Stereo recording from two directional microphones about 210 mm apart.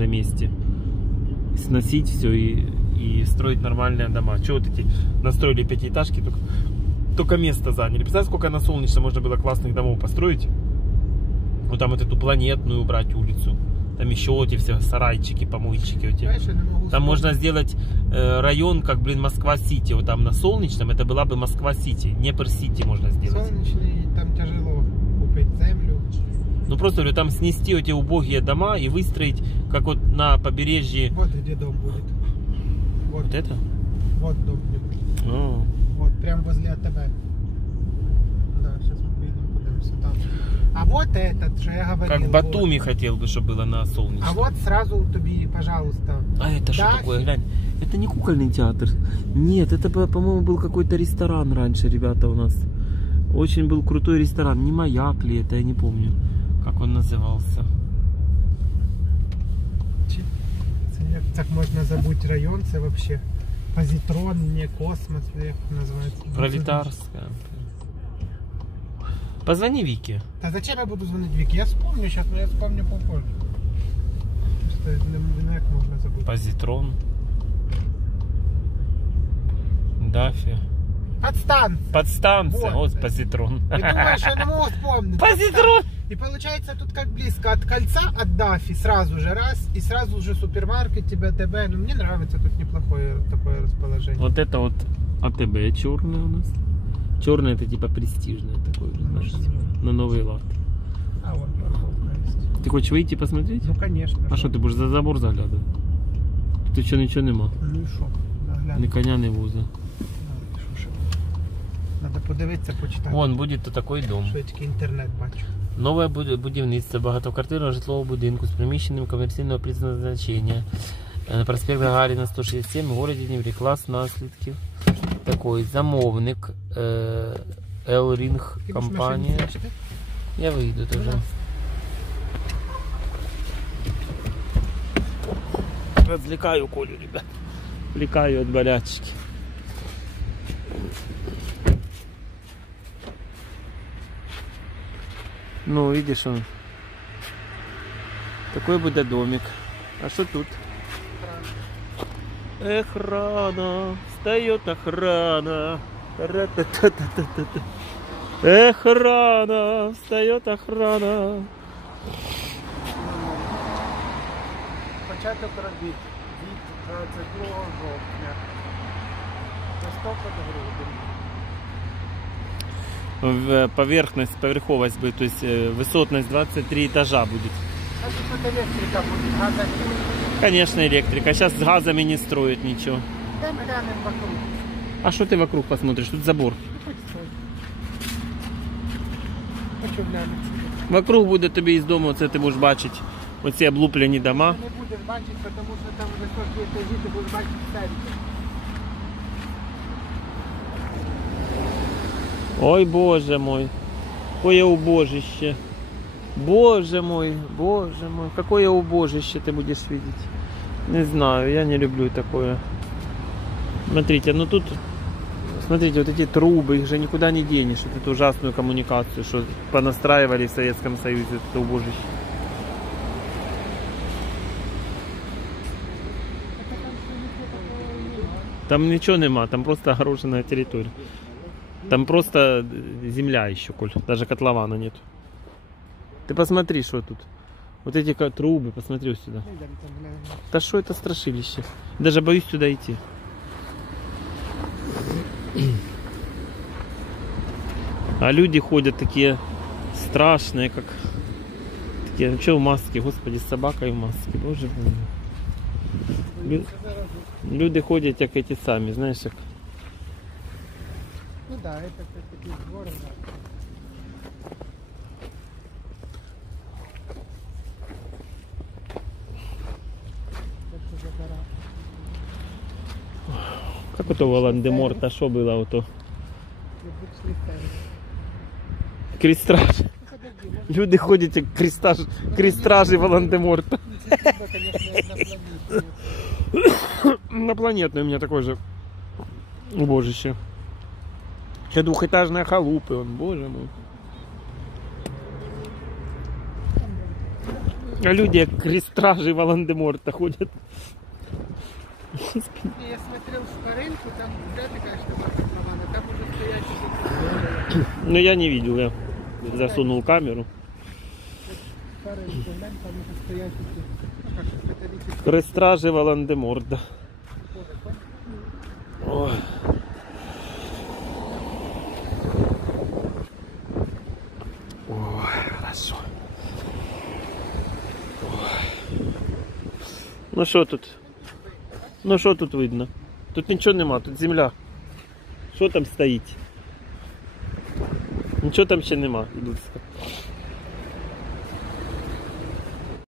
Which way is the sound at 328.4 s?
25° left (ahead or behind).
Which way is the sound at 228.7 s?
45° left (ahead or behind).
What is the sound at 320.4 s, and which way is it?
Vehicle, 30° left (ahead or behind).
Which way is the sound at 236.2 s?
15° left (ahead or behind).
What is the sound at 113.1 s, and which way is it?
Speech, 25° right (ahead or behind).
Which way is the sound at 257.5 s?
35° left (ahead or behind).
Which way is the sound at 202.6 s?
30° left (ahead or behind).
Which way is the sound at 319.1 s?
25° left (ahead or behind).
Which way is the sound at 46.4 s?
30° right (ahead or behind).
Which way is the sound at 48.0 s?
15° right (ahead or behind).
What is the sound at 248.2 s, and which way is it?
Speech, 40° left (ahead or behind).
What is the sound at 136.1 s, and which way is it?
Speech, 30° left (ahead or behind).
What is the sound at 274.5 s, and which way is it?
Speech, 35° left (ahead or behind).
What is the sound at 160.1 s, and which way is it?
Speech, 25° right (ahead or behind).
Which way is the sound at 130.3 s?
20° right (ahead or behind).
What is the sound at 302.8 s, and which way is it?
Speech, 50° left (ahead or behind).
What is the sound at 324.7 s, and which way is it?
Vehicle, 15° left (ahead or behind).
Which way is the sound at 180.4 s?
40° right (ahead or behind).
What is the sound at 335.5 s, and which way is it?
Speech, 40° left (ahead or behind).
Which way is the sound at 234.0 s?
35° left (ahead or behind).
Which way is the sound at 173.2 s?
35° right (ahead or behind).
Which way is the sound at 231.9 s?
40° left (ahead or behind).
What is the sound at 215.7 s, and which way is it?
Speech, 25° left (ahead or behind).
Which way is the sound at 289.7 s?
25° left (ahead or behind).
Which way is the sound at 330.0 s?
10° left (ahead or behind).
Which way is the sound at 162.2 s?
40° right (ahead or behind).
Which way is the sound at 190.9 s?
50° right (ahead or behind).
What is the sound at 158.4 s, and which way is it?
Speech, 20° right (ahead or behind).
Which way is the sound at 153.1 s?
10° right (ahead or behind).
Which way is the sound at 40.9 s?
40° right (ahead or behind).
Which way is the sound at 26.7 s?
25° right (ahead or behind).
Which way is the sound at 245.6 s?
40° left (ahead or behind).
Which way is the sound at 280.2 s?
10° left (ahead or behind).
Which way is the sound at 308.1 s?
30° left (ahead or behind).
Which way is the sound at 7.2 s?
25° right (ahead or behind).